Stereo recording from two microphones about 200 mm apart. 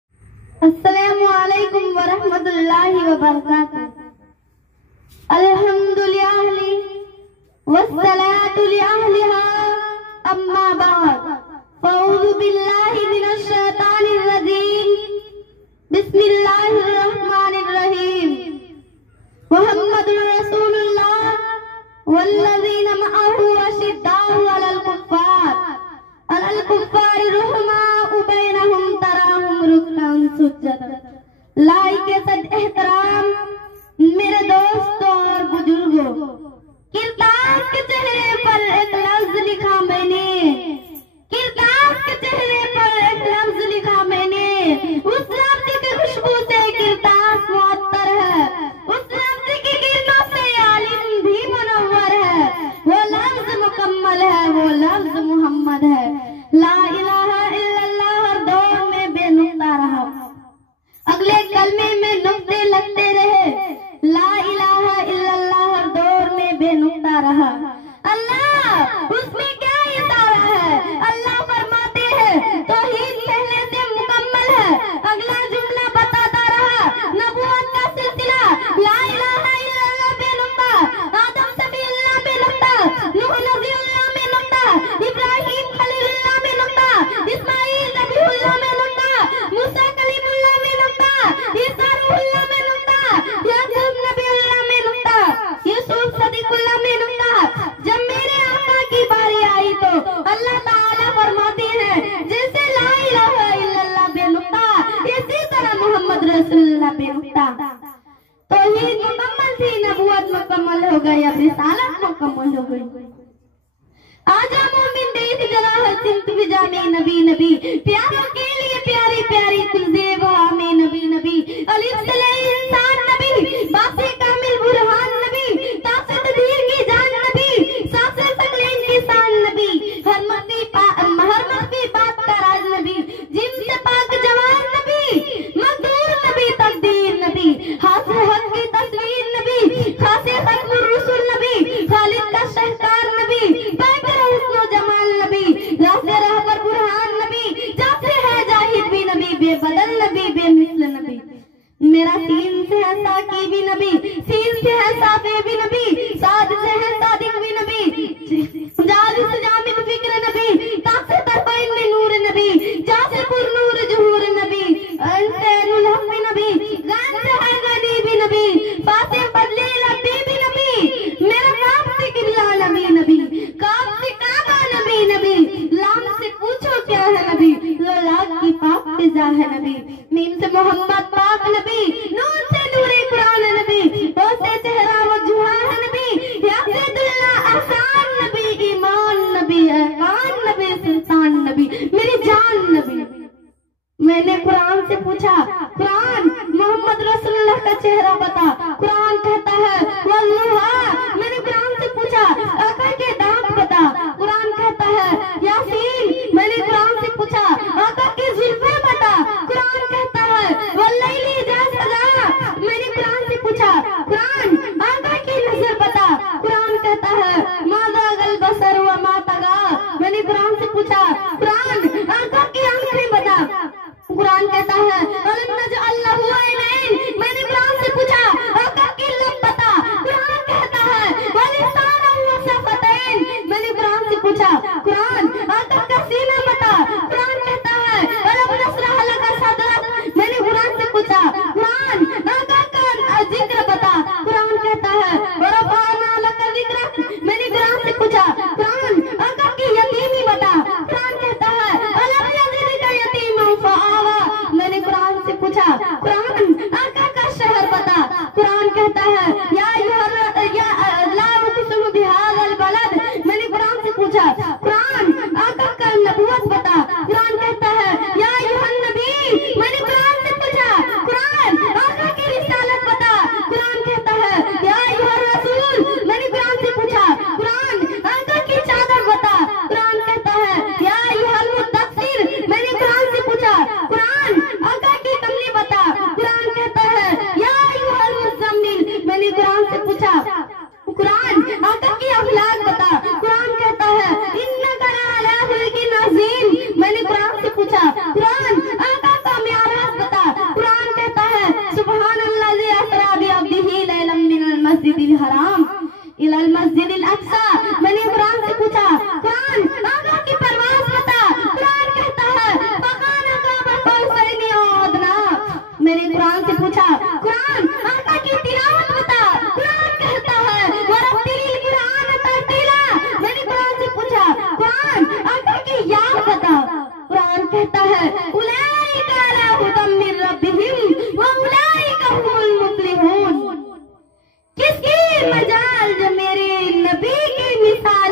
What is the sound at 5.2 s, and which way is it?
Child singing, 35° left (ahead or behind).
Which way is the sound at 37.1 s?
40° left (ahead or behind).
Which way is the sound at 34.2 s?
40° left (ahead or behind).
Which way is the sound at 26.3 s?
40° left (ahead or behind).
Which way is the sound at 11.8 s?
40° left (ahead or behind).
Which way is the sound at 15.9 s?
40° left (ahead or behind).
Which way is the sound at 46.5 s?
40° left (ahead or behind).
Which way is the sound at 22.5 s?
40° left (ahead or behind).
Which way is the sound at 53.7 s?
40° left (ahead or behind).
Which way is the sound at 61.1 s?
40° left (ahead or behind).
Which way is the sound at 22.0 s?
40° left (ahead or behind).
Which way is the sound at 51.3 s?
40° left (ahead or behind).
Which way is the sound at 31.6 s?
40° left (ahead or behind).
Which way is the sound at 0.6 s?
35° left (ahead or behind).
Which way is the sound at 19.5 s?
35° left (ahead or behind).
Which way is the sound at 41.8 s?
40° left (ahead or behind).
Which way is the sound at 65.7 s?
40° left (ahead or behind).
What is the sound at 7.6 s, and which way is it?
Speech, 40° left (ahead or behind).